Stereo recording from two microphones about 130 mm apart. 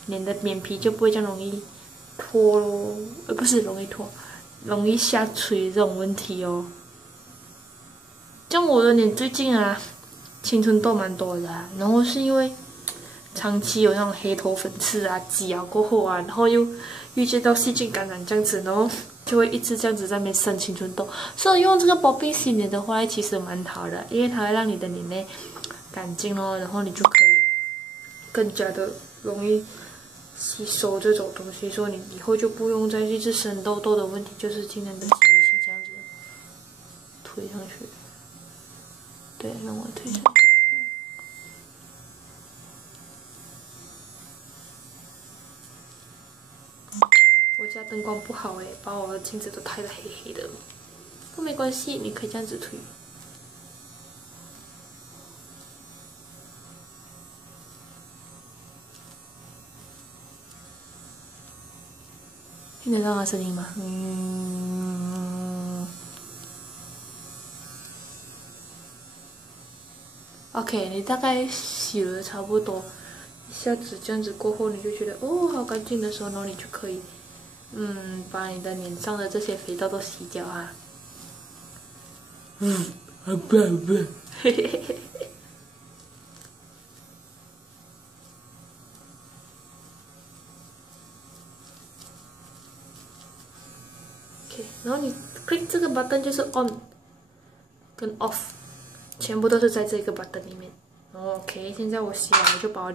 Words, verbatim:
粘的面皮就不会这样容易脱咯，呃，不是容易脱，容易下垂这种问题哦。像我的脸最近啊，青春痘蛮多的、啊，然后是因为长期有那种黑头粉刺啊、挤啊过后啊，然后又遇见到细菌感染这样子，然后就会一直这样子在那边生青春痘。所以用这个保冰洗脸的话，其实蛮好的，因为它会让你的脸呢干净咯，然后你就可以更加的容易吸收这种东西，所以你以后就不用再一直生痘痘的问题，就是尽量的挤一些这样子推上去。对，让我推上去。我家灯光不好哎，把我的镜子都拍得黑黑的。不没关系，你可以这样子推。听得到它声音吗？嗯。OK， 你大概洗了差不多，一下子这样子过后，你就觉得哦好干净的时候，然后你就可以，嗯，把你的脸上的这些肥皂都洗掉啊。嗯，好棒好棒，嘿嘿嘿嘿。OK， 然后你 click 这个 button 就是 on 跟 off。全部都是在这个 button 里面。OK， 现在我洗完，我就把我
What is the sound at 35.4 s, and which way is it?
Plop, 5° left (ahead or behind).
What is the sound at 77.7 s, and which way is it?
Speech, 5° right (ahead or behind).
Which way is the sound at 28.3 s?
10° right (ahead or behind).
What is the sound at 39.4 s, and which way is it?
Speech, centre (ahead or behind).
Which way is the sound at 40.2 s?
90° right.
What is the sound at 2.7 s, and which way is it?
Speech, 5° right (ahead or behind).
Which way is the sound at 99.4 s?
Centre (ahead or behind).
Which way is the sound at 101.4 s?
10° right (ahead or behind).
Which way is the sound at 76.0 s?
5° left (ahead or behind).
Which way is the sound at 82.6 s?
Centre (ahead or behind).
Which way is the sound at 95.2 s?
15° left (ahead or behind).